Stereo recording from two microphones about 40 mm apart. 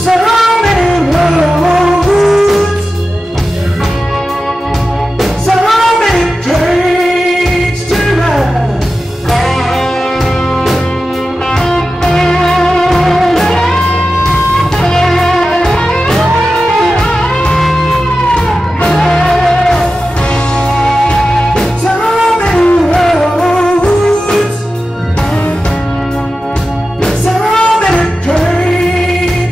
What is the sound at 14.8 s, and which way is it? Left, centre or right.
Music, centre.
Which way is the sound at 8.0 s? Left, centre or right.
Centre.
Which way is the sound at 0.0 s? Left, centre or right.
Centre.